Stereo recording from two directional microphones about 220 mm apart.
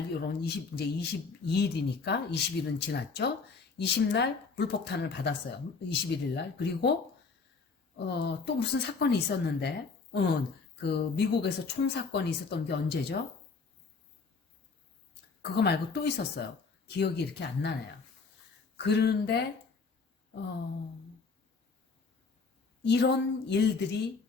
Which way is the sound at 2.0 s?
50° left (ahead or behind).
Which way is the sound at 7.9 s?
50° left (ahead or behind).